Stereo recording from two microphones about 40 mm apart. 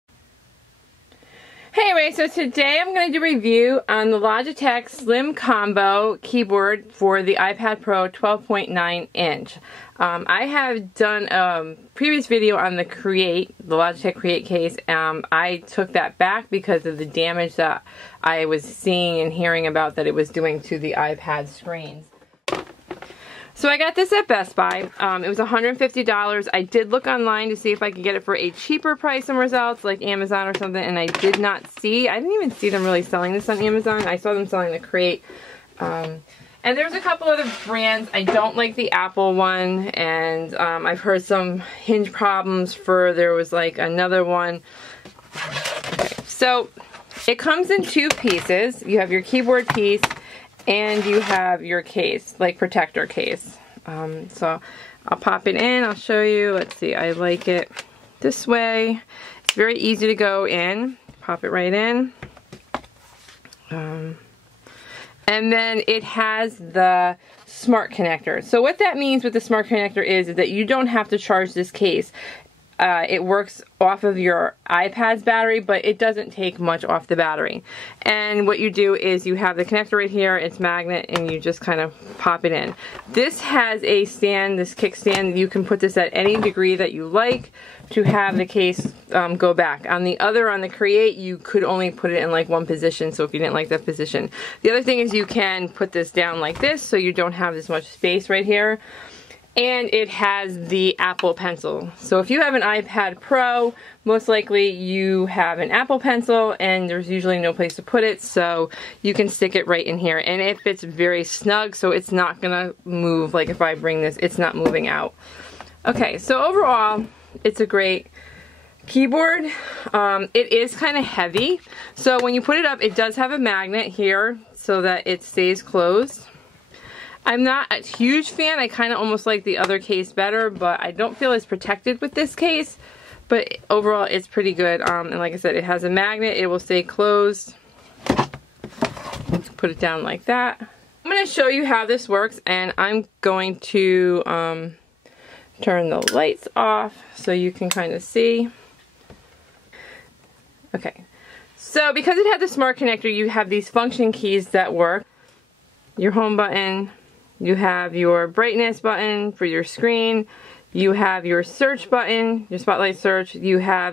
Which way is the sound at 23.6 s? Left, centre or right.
Centre.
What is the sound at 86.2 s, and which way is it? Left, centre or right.
A woman's voice, centre.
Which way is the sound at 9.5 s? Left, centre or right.
Centre.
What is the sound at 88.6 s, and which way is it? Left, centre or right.
Speech, centre.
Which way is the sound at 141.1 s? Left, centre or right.
Left.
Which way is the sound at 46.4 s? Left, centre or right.
Centre.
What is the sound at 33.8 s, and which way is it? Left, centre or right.
A woman's voice, centre.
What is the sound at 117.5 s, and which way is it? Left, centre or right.
A woman's voice, left.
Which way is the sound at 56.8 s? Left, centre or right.
Left.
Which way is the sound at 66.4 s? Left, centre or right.
Centre.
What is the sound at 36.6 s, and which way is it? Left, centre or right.
A woman's voice, centre.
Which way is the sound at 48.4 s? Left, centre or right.
Centre.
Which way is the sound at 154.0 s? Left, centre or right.
Centre.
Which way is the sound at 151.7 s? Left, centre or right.
Centre.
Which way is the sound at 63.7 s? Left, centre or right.
Left.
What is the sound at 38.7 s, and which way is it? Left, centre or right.
A woman's voice, left.